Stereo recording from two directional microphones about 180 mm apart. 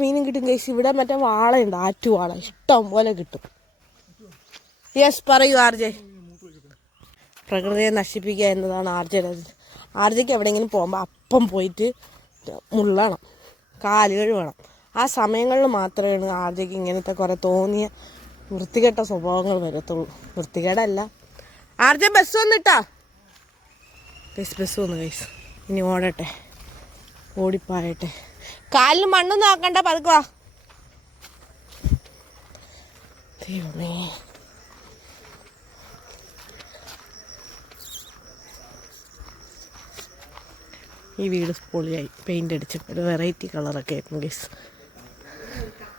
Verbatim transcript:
മീനും കിട്ടും ഗൈസ്. ഇവിടെ മറ്റേ വാളയുണ്ട്, ആറ്റുവാള ഇഷ്ടം പോലെ കിട്ടും. യെസ് പറയൂ ആർജെ. പ്രകൃതിയെ നശിപ്പിക്കുക എന്നതാണ് ആർജയുടെ. ആർജയ്ക്ക് എവിടെയെങ്കിലും പോകുമ്പോൾ അപ്പം പോയിട്ട് മുള്ളണം, കാലുകൾ വേണം. ആ സമയങ്ങളിൽ മാത്രമേ ആർജയ്ക്ക് ഇങ്ങനത്തെ കുറേ തോന്നിയ വൃത്തികെട്ട സ്വഭാവങ്ങൾ വരത്തുള്ളൂ. വൃത്തികേടല്ല. ആർജെ ബസ് വന്നിട്ടാ ഗൈസ്, ബസ് വന്നു ഗൈസ്. ഇനി ഓടട്ടെ, ഓടിപ്പായട്ടെ. കാലിന് മണ്ണൊന്നും ആക്കണ്ട, പതുക്കുവാ. ദൈവമേ, ഈ വീട് പൊളിയായി. പെയിൻ്റ് അടിച്ച് ഒരു വെറൈറ്റി കളറൊക്കെ ആയിരുന്നു ഗൈസ്.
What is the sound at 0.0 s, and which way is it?
Speech, 15° left (ahead or behind).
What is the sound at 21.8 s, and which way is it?
Speech, 5° left (ahead or behind).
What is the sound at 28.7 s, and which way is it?
A woman's voice, centre (ahead or behind).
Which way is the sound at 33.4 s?
35° left (ahead or behind).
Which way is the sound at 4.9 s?
40° left (ahead or behind).